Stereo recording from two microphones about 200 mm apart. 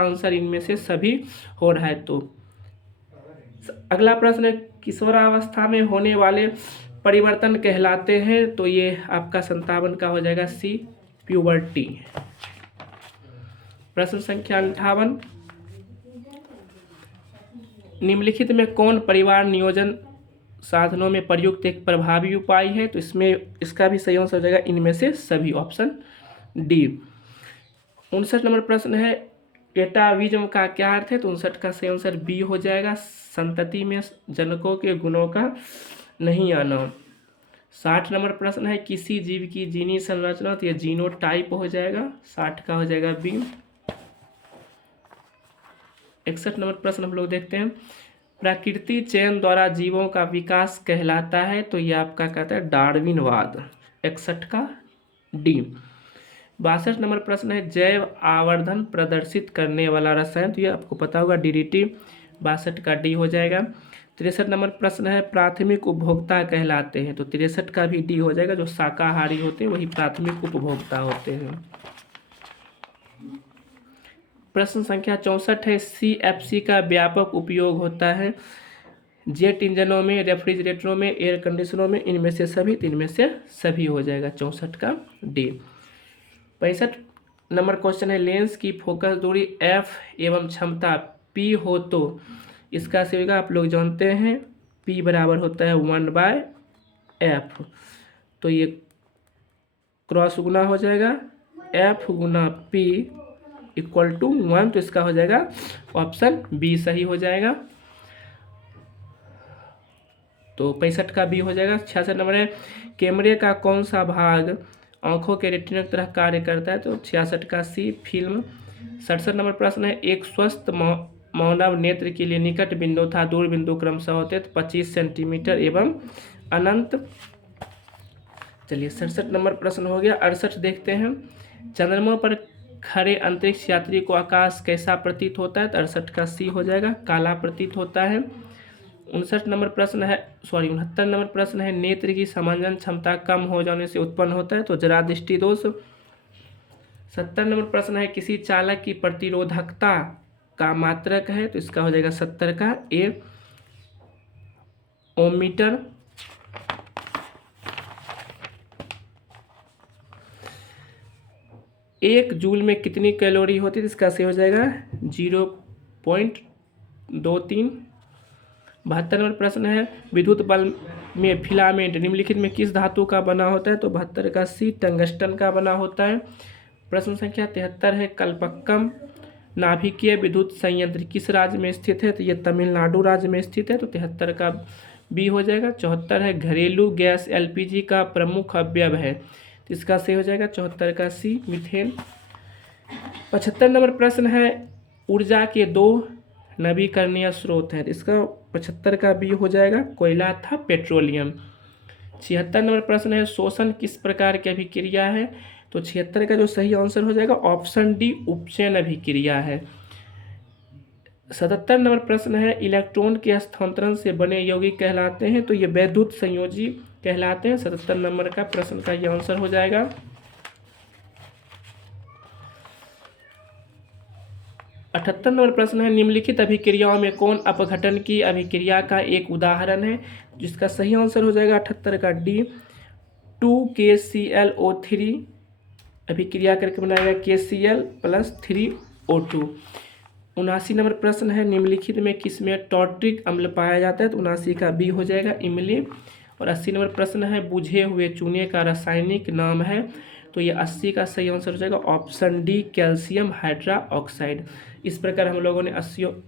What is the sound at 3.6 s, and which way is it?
Speech, 50° left (ahead or behind).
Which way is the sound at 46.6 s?
45° left (ahead or behind).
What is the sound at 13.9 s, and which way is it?
Speech, 45° left (ahead or behind).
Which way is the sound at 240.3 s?
40° left (ahead or behind).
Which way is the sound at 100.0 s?
55° left (ahead or behind).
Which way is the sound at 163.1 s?
45° left (ahead or behind).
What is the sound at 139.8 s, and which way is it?
Speech, 45° left (ahead or behind).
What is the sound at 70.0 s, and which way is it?
Speech, 50° left (ahead or behind).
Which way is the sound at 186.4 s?
40° left (ahead or behind).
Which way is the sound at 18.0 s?
40° left (ahead or behind).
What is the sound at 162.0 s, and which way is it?
Speech, 45° left (ahead or behind).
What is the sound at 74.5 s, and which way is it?
Speech, 45° left (ahead or behind).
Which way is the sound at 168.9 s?
45° left (ahead or behind).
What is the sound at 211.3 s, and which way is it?
Speech, 45° left (ahead or behind).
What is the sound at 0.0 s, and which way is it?
Speech, 45° left (ahead or behind).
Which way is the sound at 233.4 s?
45° left (ahead or behind).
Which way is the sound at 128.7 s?
50° left (ahead or behind).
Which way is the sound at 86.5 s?
50° left (ahead or behind).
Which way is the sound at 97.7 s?
50° left (ahead or behind).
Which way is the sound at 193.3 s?
45° left (ahead or behind).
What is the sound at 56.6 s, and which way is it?
Speech, 50° left (ahead or behind).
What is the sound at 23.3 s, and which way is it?
Speech, 60° left (ahead or behind).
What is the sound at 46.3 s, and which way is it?
Speech, 45° left (ahead or behind).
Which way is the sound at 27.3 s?
45° left (ahead or behind).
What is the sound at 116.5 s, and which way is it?
Speech, 50° left (ahead or behind).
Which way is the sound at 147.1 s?
45° left (ahead or behind).